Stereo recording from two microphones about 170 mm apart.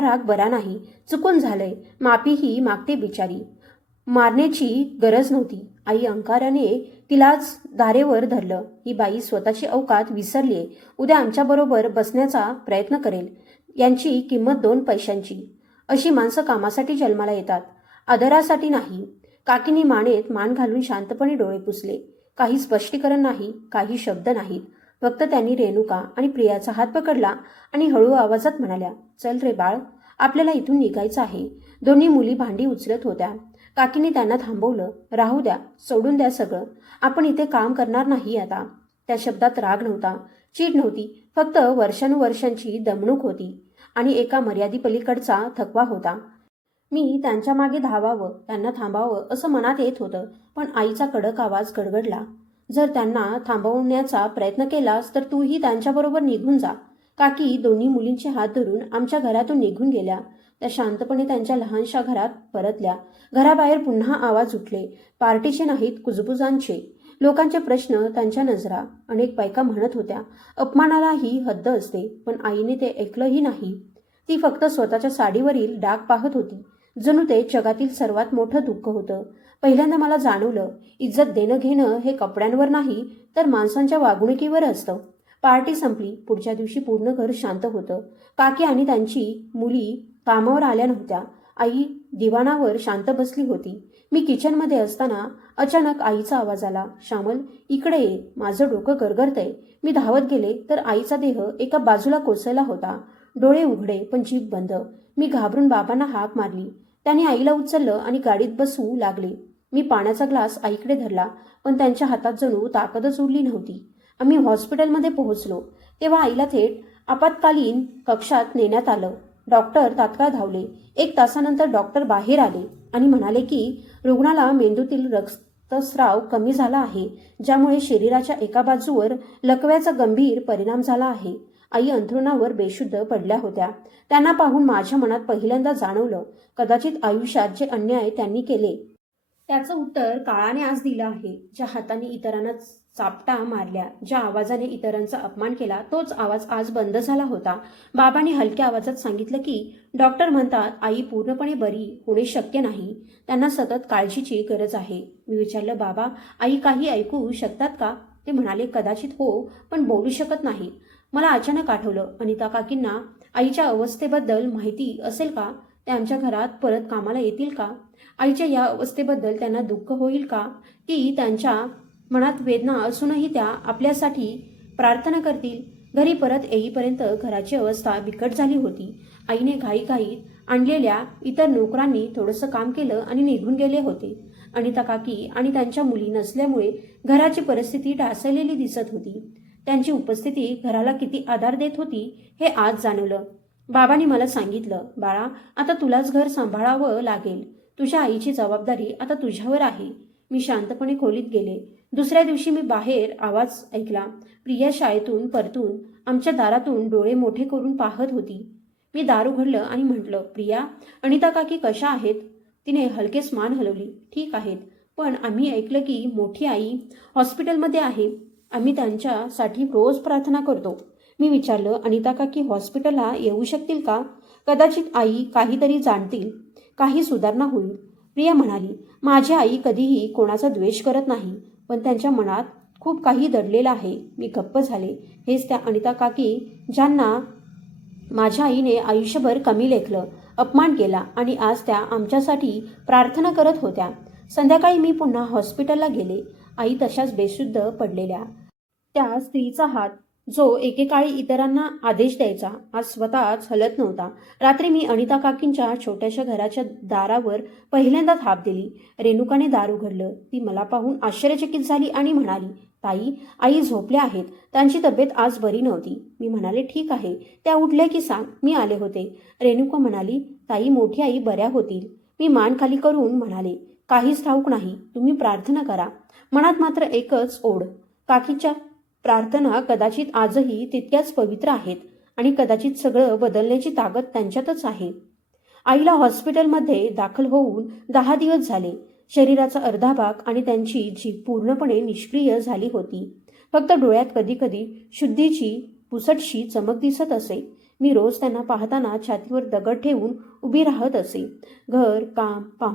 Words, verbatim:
राग बरा नाही, चुकून झालंय, माफीही मागते बिचारी. मारण्याची गरज नव्हती. आई अंकाराने तिलाच दारेवर धरलं. ही बाई स्वतःची अवकात विसरलीये. उद्या आमच्याबरोबर बसण्याचा प्रयत्न करेल. यांची किंमत दोन पैशांची. अशी माणसं कामासाठी जन्माला येतात, आदरासाठी नाही. काकीनी मानेत मान घालून शांतपणे डोळे पुसले. काही स्पष्टीकरण नाही, काही शब्द नाहीत. फक्त त्यांनी रेणुका आणि प्रियाचा हात पकडला आणि हळू आवाजात म्हणाल्या, चल रे बाळ, आपल्याला इथून निघायचं आहे. दोन्ही मुली भांडी उचलत होत्या. काकीने त्यांना थांबवलं. राहू द्या, सोडून द्या सगळं. आपण इथे काम करणार नाही आता. त्या शब्दात राग नव्हता, चीड नव्हती, फक्त वर्षानुवर्षांची दमणूक होती आणि एका मर्यादेपलीकडचा थकवा होता. मी त्यांच्या मागे धावावं, त्यांना थांबावं असं मनात येत होतं, पण आईचा कडक आवाज गडगडला. जर त्यांना थांबवण्याचा प्रयत्न केलास तर तूही त्यांच्याबरोबर निघून जा. काकी दोन्ही मुलींचे हात धरून आमच्या घरातून निघून गेल्या. त्या शांतपणे त्यांच्या लहानशा घरात परतल्या. घराबाहेर पुन्हा आवाज उठले. पार्टीचे नाहीत, कुजबुजांचे. लोकांचे प्रश्न, त्यांच्या नजरा. अनेक बायका म्हणत होत्या, अपमानालाही हद्द असते, पण आईने ते ऐकलंही नाही. ती फक्त स्वतःच्या साडीवरील डाग पाहत होती. जणू ते जगातील सर्वात मोठं दुःख होतं. पहिल्यांदा मला जाणवलं, इज्जत देणं घेणं हे कपड्यांवर नाही तर माणसांच्या वागणुकीवर असतं. पार्टी संपली. पुढच्या दिवशी पूर्ण घर शांत होतं. काकी आणि त्यांची मुली कामावर आल्या नव्हत्या. आई दिवाणावर शांत बसली होती. मी किचनमध्ये असताना अचानक आईचा आवाज आला, श्यामल इकडे ये. माझं डोकं गरगरतंय. मी धावत गेले तर आईचा देह एका बाजूला कोसळला होता. डोळे उघडे पण जीभ बंद. मी घाबरून बाबांना हाक मारली. त्यांनी आईला उचललं आणि गाडीत बसू लागले. मी पाण्याचा ग्लास आईकडे धरला, पण त्यांच्या हातात जणू ताकदच उरली नव्हती. आम्ही हॉस्पिटलमध्ये पोहोचलो तेव्हा आईला थेट आपत्कालीन कक्षात नेण्यात आलं. डॉक्टर तात्काळ धावले. एक तासानंतर डॉक्टर बाहेर आले आणि म्हणाले की रुग्णाला मेंदूतील रक्तस्राव कमी झाला आहे, ज्यामुळे शरीराच्या एका बाजूवर लकव्याचा गंभीर परिणाम झाला आहे. आई अंथरुणावर बेशुद्ध पडल्या होत्या. त्यांना पाहून माझ्या मनात पहिल्यांदा जाणवलं, कदाचित आयुष्यात जे अन्याय त्यांनी केले त्याचं उत्तर काळाने आज दिलं आहे. ज्या हाताने इतरांना चापटा मारल्या, ज्या आवाजाने इतरांचा अपमान केला, तोच आवाज आज बंद झाला होता. बाबांनी हलक्या आवाजात सांगितलं की डॉक्टर म्हणतात आई पूर्णपणे बरी होणे शक्य नाही. त्यांना सतत काळजीची गरज आहे. मी विचारलं, बाबा आई काही ऐकू शकतात का? ते म्हणाले, कदाचित हो, पण बोलू शकत नाही. मला अचानक आठवलं, अनिता काकींना आईच्या अवस्थेबद्दल माहिती असेल का? ते आमच्या घरात परत कामाला येतील का? आईच्या या अवस्थेबद्दल त्यांना दुःख होईल का? की त्यांच्या मनात वेदना असूनही त्या आपल्यासाठी प्रार्थना करतील. घरी परत येईपर्यंत घराची अवस्था बिकट झाली होती. आईने घाईघाईत आणलेल्या इतर नोकरांनी थोडंसं काम केलं आणि निघून गेले होते. अनिता काकी आणि त्यांच्या मुली नसल्यामुळे घराची परिस्थिती ढासळलेली दिसत होती. त्यांची उपस्थिती घराला किती आधार देत होती हे आज जाणवलं. बाबांनी मला सांगितलं, बाळा आता तुलाच घर सांभाळावं लागेल. तुझ्या आईची जबाबदारी आता तुझ्यावर आहे. मी शांतपणे खोलीत गेले. दुसऱ्या दिवशी मी बाहेर आवाज ऐकला. प्रिया शाळेतून परतून आमच्या दारातून डोळे मोठे करून पाहत होती. मी दार उघडलं आणि म्हटलं, प्रिया, अनिता काकी कशा आहेत? तिने हलकेच मान हलवली. ठीक आहेत, पण आम्ही ऐकलं की मोठी आई हॉस्पिटलमध्ये आहे. आम्ही त्यांच्यासाठी रोज प्रार्थना करतो. मी विचारलं, अनिता काकी हॉस्पिटलला येऊ शकतील का? कदाचित आई काहीतरी जाणतील, काही सुधारणा होईल. प्रिया म्हणाली, माझी आई कधीही कोणाचा द्वेष करत नाही, पण त्यांच्या मनात खूप काही दडलेलं आहे. मी गप्प झाले. हेच त्या अनिता काकी ज्यांना माझ्या आईने आयुष्यभर कमी लेखलं, अपमान केला आणि आज त्या आमच्यासाठी प्रार्थना करत होत्या. संध्याकाळी मी पुन्हा हॉस्पिटलला गेले. आई तशाच बेशुद्ध पडलेल्या. त्या स्त्रीचा हात जो एकेकाळी इतरांना आदेश द्यायचा आज स्वतःच हलत नव्हता. रात्री मी अनिता काकींच्या छोट्याशा घराच्या दारावर पहिल्यांदा थाप दिली. रेणुकाने दार उघडलं. ती मला पाहून आश्चर्यचकित झाली आणि म्हणाली, ताई, आई झोपल्या आहेत. त्यांची तब्येत आज बरी नव्हती. मी म्हणाले, ठीक आहे, त्या उठल्या की सांग, मी आले होते. रेणुका म्हणाली, ताई, मोठी आई बऱ्या होतील. मी मान खाली करून म्हणाले, काहीच ठाऊक नाही, तुम्ही प्रार्थना करा. मनात मात्र एकच ओढ. काकीच्या प्रार्थना कदाचित आजही तितक्याच पवित्र आहेत आणि कदाचित सगळं बदलण्याची ताकद त्यांच्यातच आहे. आईला हॉस्पिटलमध्ये दाखल होऊन दहा दिवस झाले. शरीराचा अर्धा भाग आणि त्यांची जीभ पूर्णपणे निष्क्रिय झाली होती. फक्त डोळ्यात कधी कधी शुद्धीची पुसटशी चमक दिसत असे. मी रोज त्यांना पाहताना छातीवर दगड ठेवून उभी राहत असे. घर, काम, पाहून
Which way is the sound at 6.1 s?
Centre (ahead or behind).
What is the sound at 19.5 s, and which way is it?
Speech, 20° right (ahead or behind).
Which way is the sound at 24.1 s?
Centre (ahead or behind).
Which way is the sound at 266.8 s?
30° right (ahead or behind).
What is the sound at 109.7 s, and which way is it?
A woman's voice, 20° right (ahead or behind).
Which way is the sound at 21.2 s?
10° right (ahead or behind).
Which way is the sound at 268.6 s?
30° right (ahead or behind).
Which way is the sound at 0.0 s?
20° right (ahead or behind).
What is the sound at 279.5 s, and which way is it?
A woman's voice, 35° right (ahead or behind).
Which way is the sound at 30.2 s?
20° right (ahead or behind).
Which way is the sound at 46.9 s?
25° right (ahead or behind).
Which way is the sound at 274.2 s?
25° right (ahead or behind).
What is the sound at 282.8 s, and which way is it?
A woman's voice, 25° right (ahead or behind).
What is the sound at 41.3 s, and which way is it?
A woman's voice, 20° right (ahead or behind).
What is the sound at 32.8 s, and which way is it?
A woman's voice, 20° right (ahead or behind).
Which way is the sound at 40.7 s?
5° right (ahead or behind).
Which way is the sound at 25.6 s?
20° right (ahead or behind).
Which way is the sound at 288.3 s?
25° right (ahead or behind).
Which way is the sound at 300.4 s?
20° right (ahead or behind).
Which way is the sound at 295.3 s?
20° right (ahead or behind).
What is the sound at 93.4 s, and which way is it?
A woman's voice, 20° right (ahead or behind).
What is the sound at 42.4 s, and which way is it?
A woman's voice, 5° right (ahead or behind).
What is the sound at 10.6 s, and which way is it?
Speech, 25° right (ahead or behind).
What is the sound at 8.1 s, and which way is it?
Speech, 20° right (ahead or behind).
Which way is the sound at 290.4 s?
40° right (ahead or behind).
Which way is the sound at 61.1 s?
25° right (ahead or behind).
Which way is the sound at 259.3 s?
40° right (ahead or behind).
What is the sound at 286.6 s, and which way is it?
A woman's voice, 35° right (ahead or behind).